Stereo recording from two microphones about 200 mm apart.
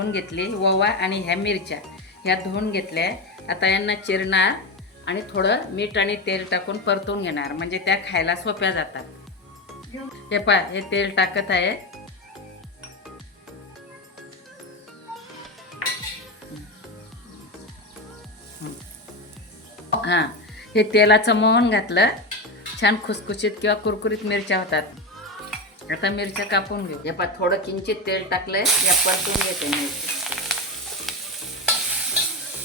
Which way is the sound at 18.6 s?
50° left (ahead or behind).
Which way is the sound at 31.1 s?
Centre (ahead or behind).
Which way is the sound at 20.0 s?
65° left (ahead or behind).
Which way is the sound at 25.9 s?
55° left (ahead or behind).